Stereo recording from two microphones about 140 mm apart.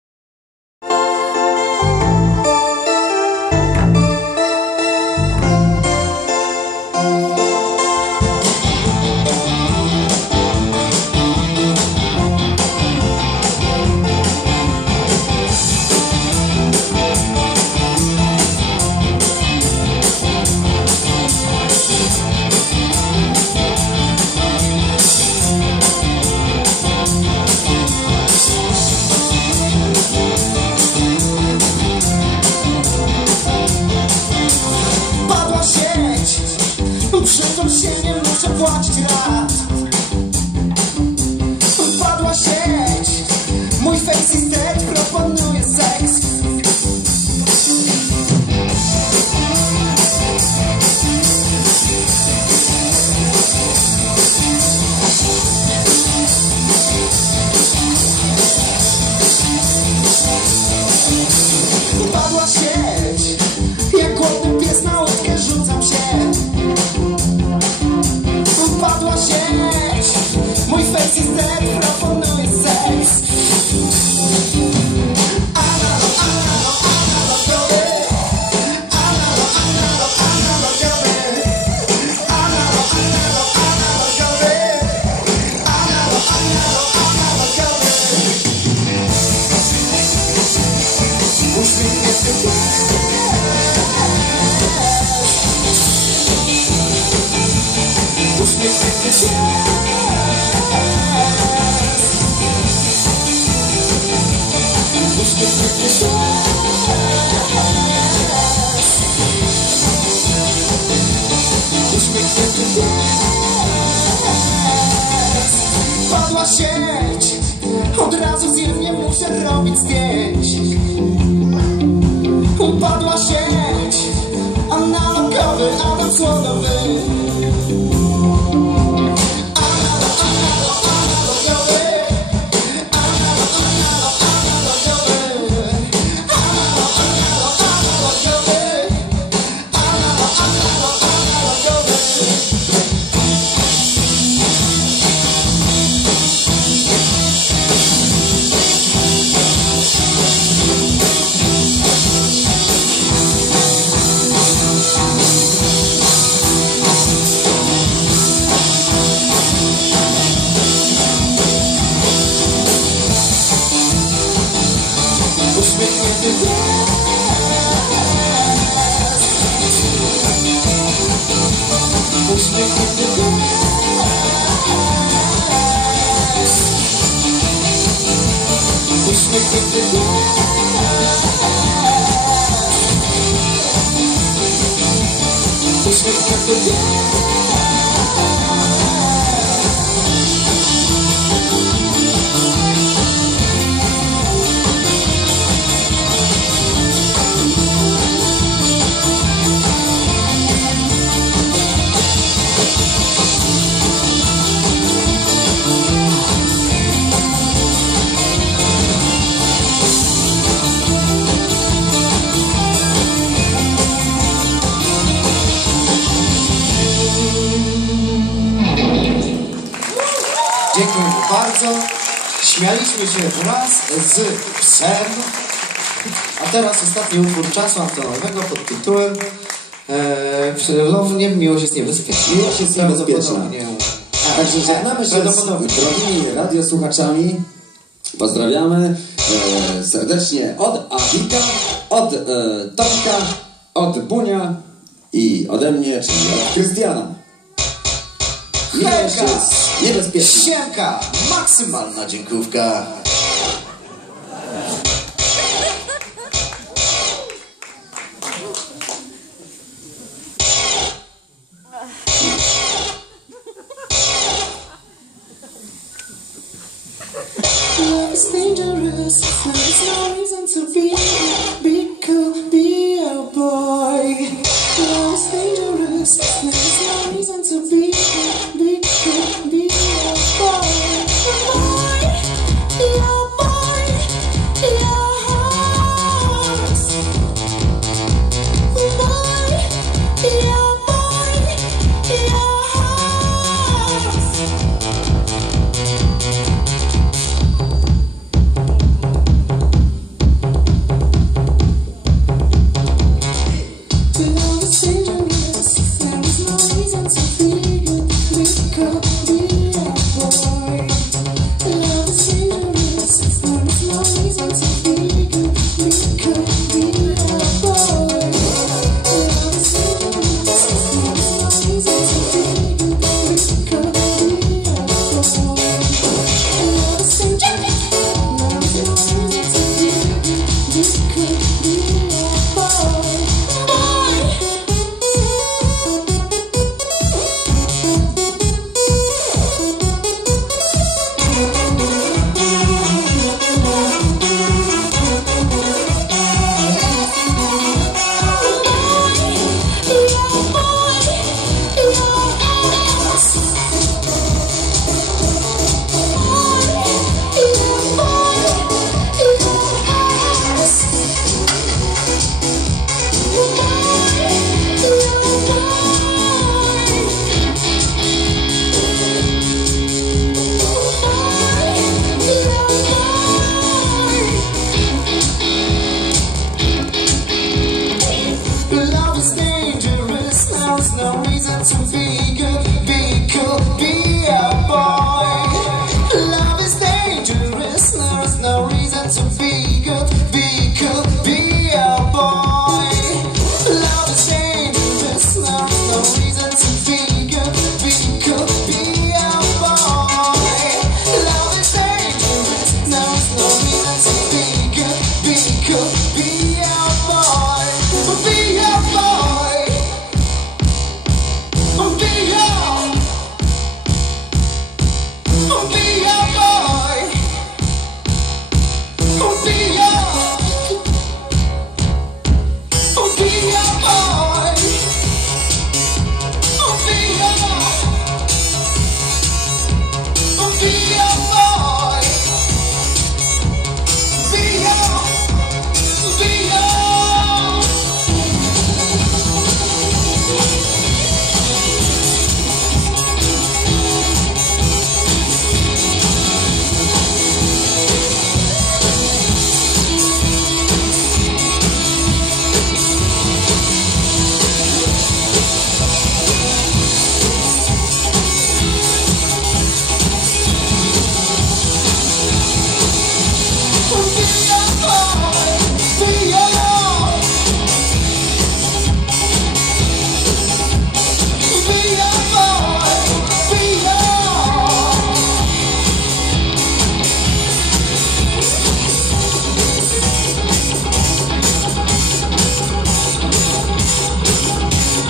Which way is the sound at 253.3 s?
35° right (ahead or behind).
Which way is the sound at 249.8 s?
35° right (ahead or behind).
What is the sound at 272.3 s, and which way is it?
Female singing, 40° right (ahead or behind).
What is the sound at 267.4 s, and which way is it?
Music, 40° right (ahead or behind).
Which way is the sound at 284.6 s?
35° right (ahead or behind).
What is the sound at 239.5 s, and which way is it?
Speech, 35° right (ahead or behind).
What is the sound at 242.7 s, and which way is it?
Speech, 35° right (ahead or behind).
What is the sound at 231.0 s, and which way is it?
Speech, 35° right (ahead or behind).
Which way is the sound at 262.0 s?
35° right (ahead or behind).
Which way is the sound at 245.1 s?
35° right (ahead or behind).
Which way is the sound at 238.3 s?
40° left (ahead or behind).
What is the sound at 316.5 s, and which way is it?
Music, 35° right (ahead or behind).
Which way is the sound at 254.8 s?
40° right (ahead or behind).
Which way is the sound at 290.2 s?
45° right (ahead or behind).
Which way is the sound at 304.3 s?
35° right (ahead or behind).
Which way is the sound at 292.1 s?
45° right (ahead or behind).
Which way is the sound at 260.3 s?
35° right (ahead or behind).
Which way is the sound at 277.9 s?
40° right (ahead or behind).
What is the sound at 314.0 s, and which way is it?
Music, 40° right (ahead or behind).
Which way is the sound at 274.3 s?
35° right (ahead or behind).